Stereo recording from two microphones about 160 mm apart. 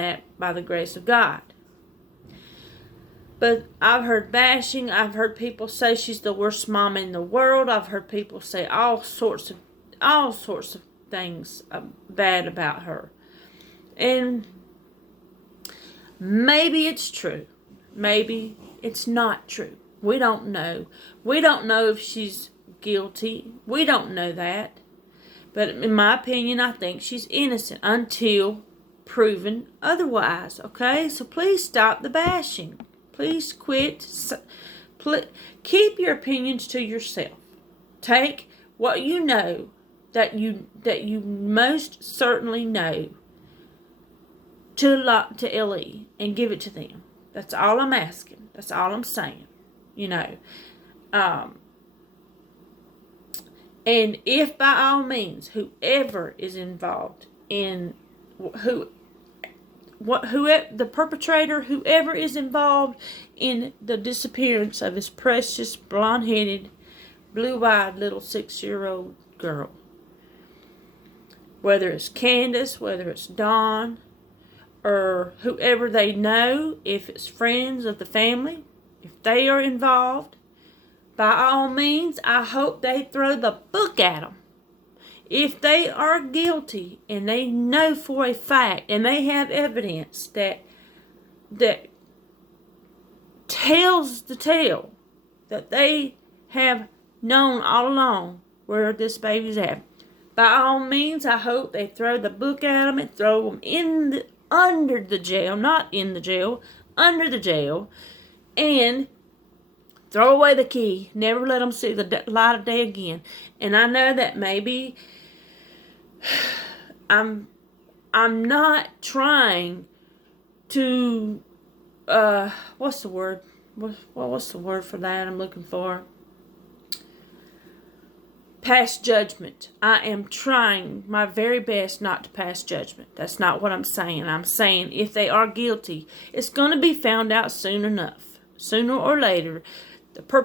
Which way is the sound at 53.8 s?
15° right (ahead or behind).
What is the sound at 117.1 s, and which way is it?
Speech, 20° right (ahead or behind).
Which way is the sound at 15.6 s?
15° right (ahead or behind).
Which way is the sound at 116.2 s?
20° right (ahead or behind).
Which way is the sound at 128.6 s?
20° right (ahead or behind).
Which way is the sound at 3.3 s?
15° right (ahead or behind).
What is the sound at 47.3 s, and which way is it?
Speech, 15° right (ahead or behind).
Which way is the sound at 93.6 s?
15° right (ahead or behind).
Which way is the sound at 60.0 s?
15° right (ahead or behind).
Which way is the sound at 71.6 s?
15° right (ahead or behind).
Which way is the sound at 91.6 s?
15° right (ahead or behind).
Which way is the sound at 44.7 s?
15° right (ahead or behind).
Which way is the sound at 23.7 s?
20° right (ahead or behind).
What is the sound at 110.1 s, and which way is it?
Speech, 20° right (ahead or behind).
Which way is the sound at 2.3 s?
15° right (ahead or behind).